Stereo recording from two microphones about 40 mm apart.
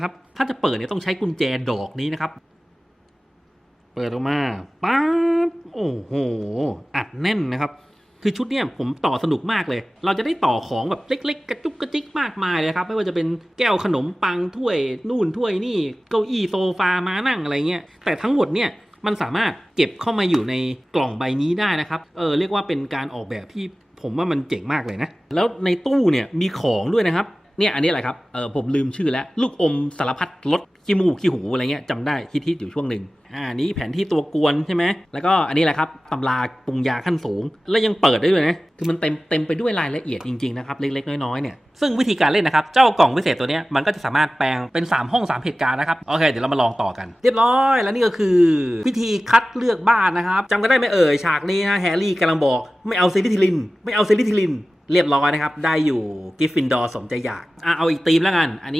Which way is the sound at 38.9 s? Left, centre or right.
Left.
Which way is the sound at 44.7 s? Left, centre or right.
Centre.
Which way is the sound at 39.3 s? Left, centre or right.
Left.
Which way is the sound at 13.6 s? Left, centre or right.
Centre.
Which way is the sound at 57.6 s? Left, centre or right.
Centre.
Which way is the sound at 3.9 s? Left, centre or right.
Centre.